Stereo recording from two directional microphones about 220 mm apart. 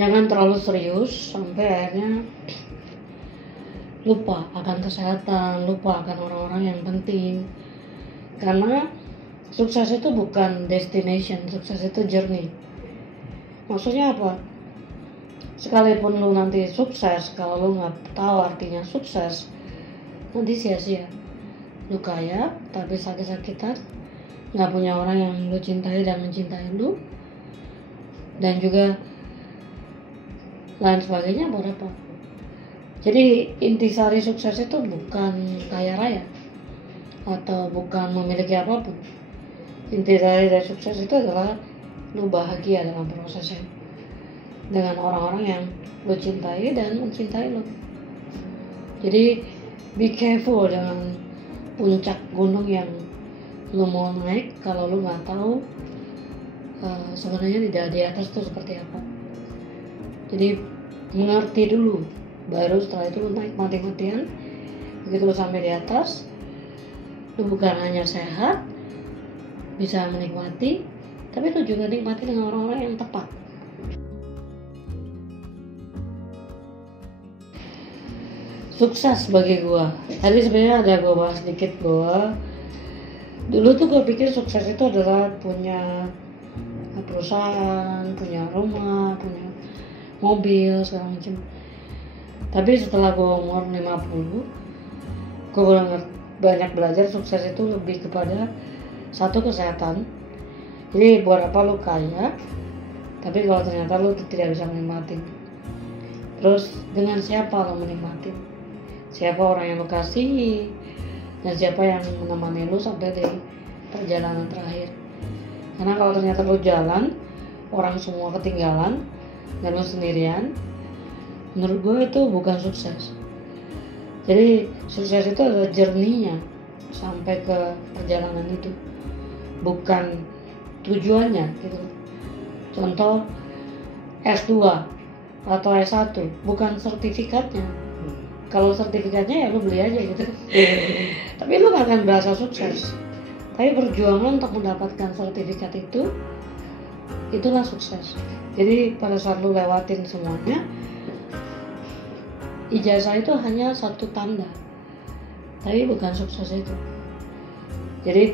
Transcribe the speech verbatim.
Jangan terlalu serius sampai akhirnya lupa akan kesehatan, lupa akan orang-orang yang penting. Karena sukses itu bukan destination, sukses itu journey. Maksudnya apa? Sekalipun lu nanti sukses, kalau lu nggak tahu artinya sukses, nanti sia-sia. Lu kaya tapi sakit-sakitan, nggak punya orang yang lu cintai dan mencintai lu, dan juga lain sebagainya, buat apa? Jadi intisari sukses itu bukan kaya raya atau bukan memiliki apapun. Intisari dari sukses itu adalah lu bahagia dalam prosesnya dengan orang-orang yang lu cintai dan mencintai lu. Jadi be careful dengan puncak gunung yang lu mau naik kalau lu nggak tahu uh, sebenarnya di, di atas itu seperti apa. Jadi mengerti dulu, baru setelah itu lu naik mati-matian. Begitu lu sampai di atas, lu bukan hanya sehat, bisa menikmati, tapi lu juga nikmati dengan orang-orang yang tepat. Sukses bagi gua, tadi sebenarnya ada gua bahas sedikit. Gua dulu tuh gua pikir sukses itu adalah punya perusahaan, punya rumah, punya mobil, segala macam. Tapi setelah gue umur lima puluh, gue banyak belajar sukses itu lebih kepada satu, kesehatan. Jadi buat apa lu kaya tapi kalau ternyata lu tidak bisa menikmati? Terus dengan siapa lu menikmati? Siapa orang yang lu kasihi, dan siapa yang menemani lu sampai di perjalanan terakhir? Karena kalau ternyata lu jalan, orang semua ketinggalan dan lu sendirian, menurut gue itu bukan sukses. Jadi sukses itu adalah journey-nya sampai ke perjalanan itu, bukan tujuannya gitu. Contoh S dua atau S satu, bukan sertifikatnya. Kalau sertifikatnya ya lu beli aja gitu. Tapi lu gak akan berasa sukses. Tapi perjuangan untuk mendapatkan sertifikat itu, itulah sukses. Jadi pada saat lu lewatin semuanya, ijazah itu hanya satu tanda, tapi bukan sukses itu. Jadi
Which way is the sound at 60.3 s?
30° right (ahead or behind).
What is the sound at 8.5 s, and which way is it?
A woman's voice, 30° right (ahead or behind).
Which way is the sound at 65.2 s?
30° right (ahead or behind).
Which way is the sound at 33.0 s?
30° right (ahead or behind).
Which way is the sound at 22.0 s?
30° right (ahead or behind).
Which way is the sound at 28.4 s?
30° right (ahead or behind).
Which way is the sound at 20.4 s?
30° right (ahead or behind).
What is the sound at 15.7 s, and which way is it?
A woman's voice, 30° right (ahead or behind).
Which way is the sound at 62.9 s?
30° right (ahead or behind).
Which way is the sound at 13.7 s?
30° right (ahead or behind).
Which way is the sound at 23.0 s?
30° right (ahead or behind).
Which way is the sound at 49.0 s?
30° right (ahead or behind).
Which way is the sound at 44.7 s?
30° right (ahead or behind).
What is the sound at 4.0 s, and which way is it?
A woman's voice, 30° right (ahead or behind).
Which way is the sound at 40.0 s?
30° right (ahead or behind).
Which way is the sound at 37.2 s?
30° right (ahead or behind).